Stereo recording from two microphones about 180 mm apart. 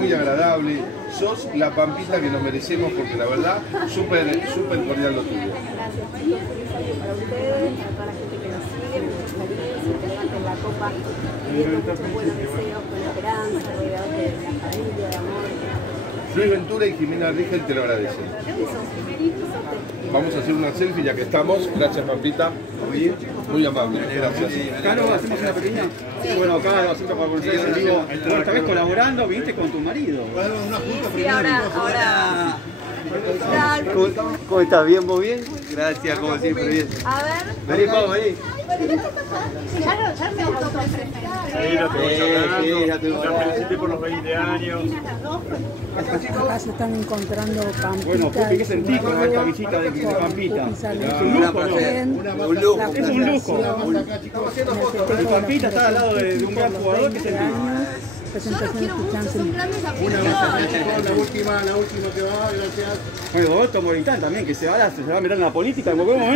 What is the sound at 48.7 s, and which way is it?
Speech, 50° right (ahead or behind).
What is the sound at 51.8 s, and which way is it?
A man's voice, 20° right (ahead or behind).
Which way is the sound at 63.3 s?
65° right (ahead or behind).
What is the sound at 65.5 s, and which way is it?
Speech, 30° right (ahead or behind).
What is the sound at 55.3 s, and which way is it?
Speech, 60° right (ahead or behind).